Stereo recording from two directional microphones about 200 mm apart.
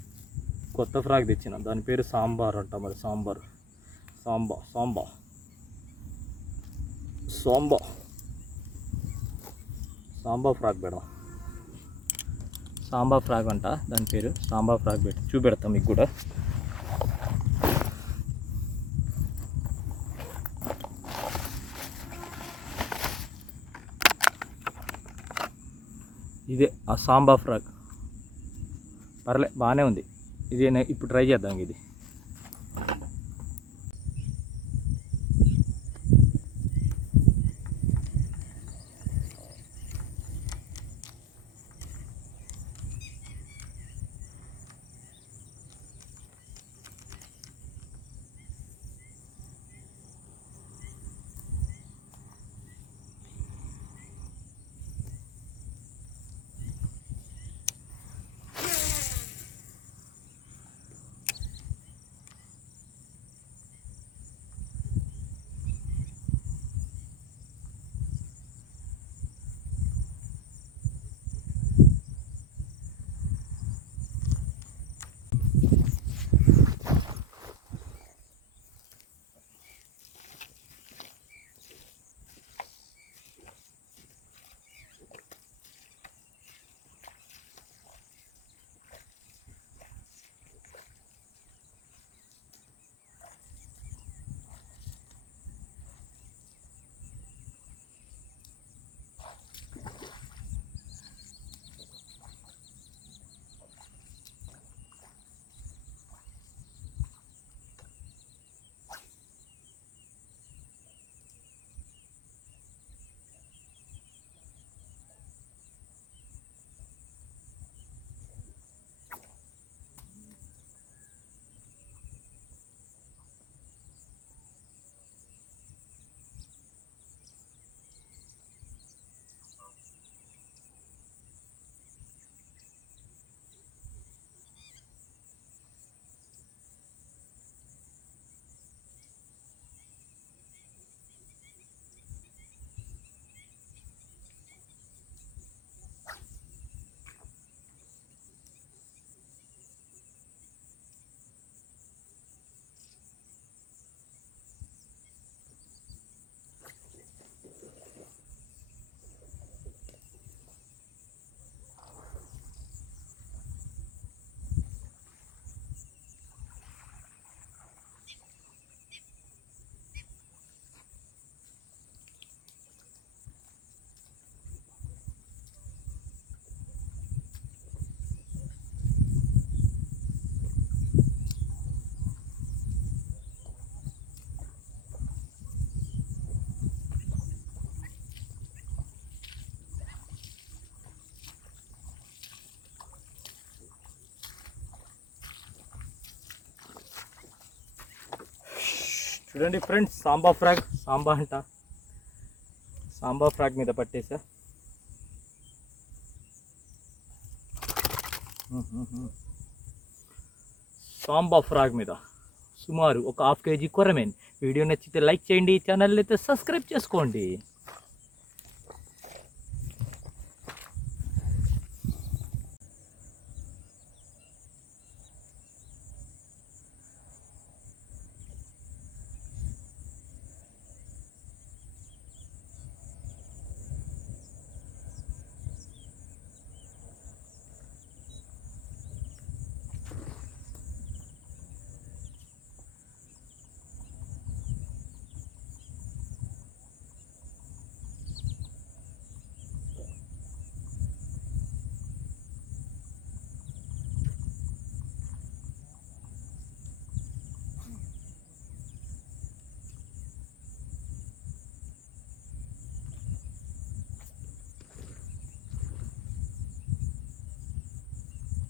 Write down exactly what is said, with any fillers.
కొత్త ఫ్రాక్ తెచ్చిన, దాని పేరు సాంబార్ అంట. మరి సాంబార్ సాంబా సాంబా సాంబా సాంబా ఫ్రాక్ పెడదాం. సాంబా ఫ్రాక్ అంట దాని పేరు. సాంబా ఫ్రాక్ పెట్టి చూపెడతాం మీకు కూడా. ఇదే ఆ సాంబా ఫ్రాక్. పర్లే బాగానే ఉంది. ఇదే ఇప్పుడు ట్రై చేద్దాం. ఇది చూడండి ఫ్రెండ్స్, సాంబా ఫ్రాక్. సాంబా అంట. సాంబా ఫ్రాక్ మీద పట్టేసా. సాంబా ఫ్రాక్ మీద సుమారు ఒక హాఫ్ కేజీ కొరమేన్. వీడియో నచ్చితే లైక్ చేయండి, ఛానల్ అయితే సబ్స్క్రైబ్ చేసుకోండి.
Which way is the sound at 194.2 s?
20° left (ahead or behind).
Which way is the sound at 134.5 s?
25° left (ahead or behind).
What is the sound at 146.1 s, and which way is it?
Insect, 15° left (ahead or behind).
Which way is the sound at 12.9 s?
Centre (ahead or behind).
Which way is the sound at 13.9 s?
20° right (ahead or behind).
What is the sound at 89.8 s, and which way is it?
Dog, 35° left (ahead or behind).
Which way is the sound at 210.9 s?
5° left (ahead or behind).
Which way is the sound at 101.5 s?
20° left (ahead or behind).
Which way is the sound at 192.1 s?
20° left (ahead or behind).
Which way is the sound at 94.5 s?
30° left (ahead or behind).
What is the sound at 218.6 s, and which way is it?
Horse, 35° right (ahead or behind).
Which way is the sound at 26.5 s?
5° right (ahead or behind).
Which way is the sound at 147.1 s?
15° left (ahead or behind).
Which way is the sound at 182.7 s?
20° left (ahead or behind).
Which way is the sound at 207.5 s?
5° left (ahead or behind).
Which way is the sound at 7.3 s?
15° right (ahead or behind).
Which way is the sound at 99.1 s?
25° left (ahead or behind).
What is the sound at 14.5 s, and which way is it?
Speech, 5° right (ahead or behind).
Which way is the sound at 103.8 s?
20° left (ahead or behind).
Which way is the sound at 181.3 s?
20° left (ahead or behind).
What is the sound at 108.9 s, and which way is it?
Insect, 15° left (ahead or behind).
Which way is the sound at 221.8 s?
Centre (ahead or behind).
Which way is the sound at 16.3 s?
Centre (ahead or behind).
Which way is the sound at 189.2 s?
20° left (ahead or behind).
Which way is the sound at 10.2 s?
10° right (ahead or behind).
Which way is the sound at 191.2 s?
25° left (ahead or behind).